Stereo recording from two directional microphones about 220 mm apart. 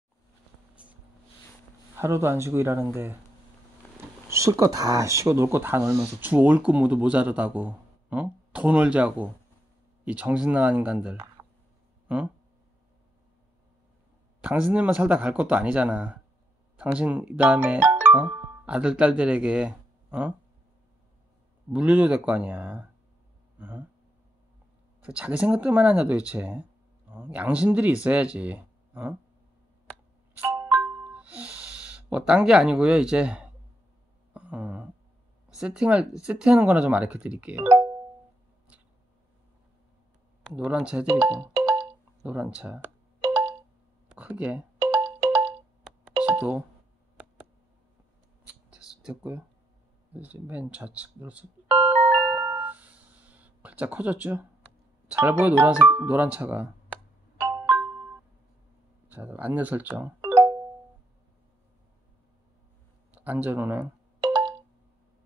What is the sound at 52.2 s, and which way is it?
Ding, 10° right (ahead or behind).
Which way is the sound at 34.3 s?
5° right (ahead or behind).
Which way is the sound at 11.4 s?
15° right (ahead or behind).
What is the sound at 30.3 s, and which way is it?
Music, 5° right (ahead or behind).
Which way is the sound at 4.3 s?
15° right (ahead or behind).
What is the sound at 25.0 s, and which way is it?
Speech, 5° right (ahead or behind).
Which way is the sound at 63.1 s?
5° right (ahead or behind).